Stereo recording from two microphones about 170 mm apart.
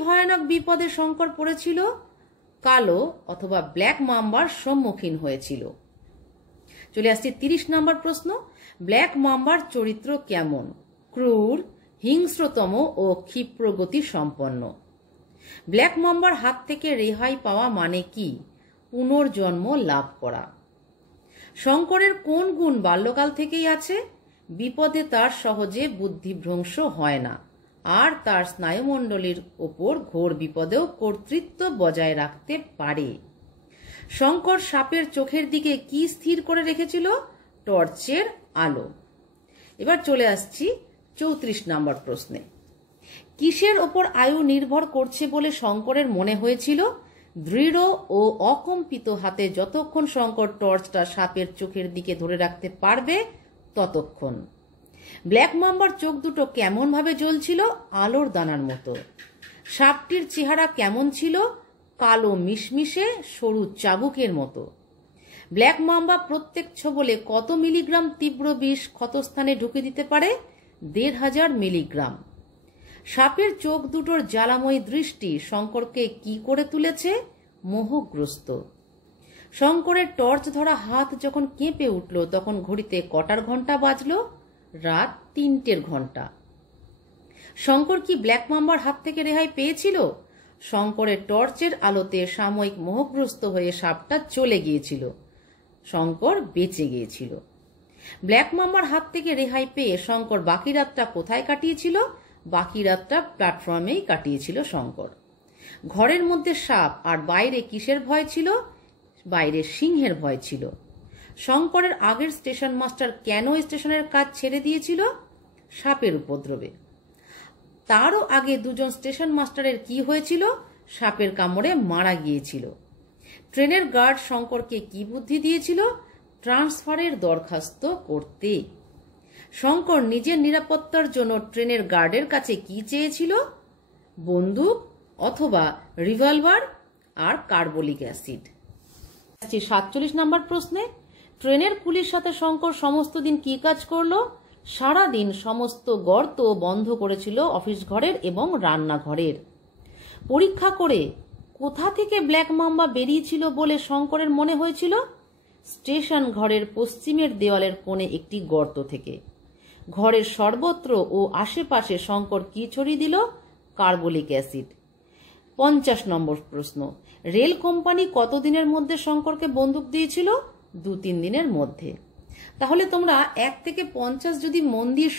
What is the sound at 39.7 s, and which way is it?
Speech, 55° left (ahead or behind).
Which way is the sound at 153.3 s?
35° left (ahead or behind).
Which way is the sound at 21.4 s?
55° left (ahead or behind).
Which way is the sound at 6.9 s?
55° left (ahead or behind).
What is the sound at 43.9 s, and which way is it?
Speech, 45° left (ahead or behind).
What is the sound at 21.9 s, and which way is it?
Speech, 55° left (ahead or behind).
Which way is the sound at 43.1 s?
50° left (ahead or behind).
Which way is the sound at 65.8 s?
45° left (ahead or behind).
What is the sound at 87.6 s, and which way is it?
A woman's voice, 50° left (ahead or behind).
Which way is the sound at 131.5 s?
55° left (ahead or behind).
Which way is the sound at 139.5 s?
35° left (ahead or behind).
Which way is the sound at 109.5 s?
55° left (ahead or behind).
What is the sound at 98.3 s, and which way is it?
A woman's voice, 55° left (ahead or behind).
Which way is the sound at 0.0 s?
55° left (ahead or behind).